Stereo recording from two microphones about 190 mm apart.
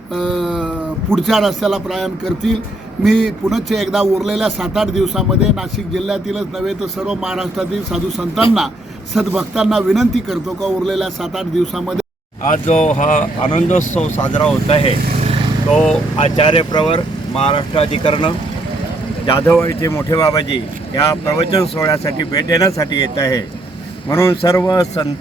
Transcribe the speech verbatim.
पुढच्या रस्त्याला प्रयाण करतील. मी पुनश्च एकदा उरलेल्या सात आठ दिवसामध्ये नाशिक जिल्ह्यातीलच नव्हे तर सर्व महाराष्ट्रातील साधू संतांना सद्भक्तांना विनंती करतो का उरलेल्या सात आठ दिवसामध्ये आज जो हा आनंदोत्सव साजरा होत आहे तो आचार्य प्रवर महाराष्ट्राधिकरण जाधववाडीचे मोठे बाबाजी या प्रवचन सोहळ्यासाठी भेट देण्यासाठी येत आहे. म्हणून सर्व संत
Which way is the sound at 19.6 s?
15° left (ahead or behind).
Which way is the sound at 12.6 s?
40° left (ahead or behind).